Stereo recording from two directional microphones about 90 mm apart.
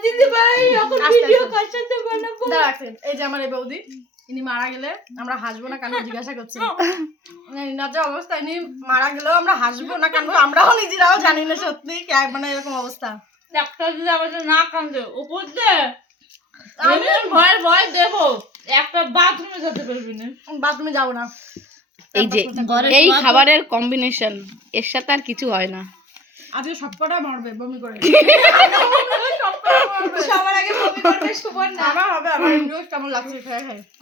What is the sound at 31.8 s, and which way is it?
Speech, 25° right (ahead or behind).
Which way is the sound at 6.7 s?
35° right (ahead or behind).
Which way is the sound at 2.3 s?
20° right (ahead or behind).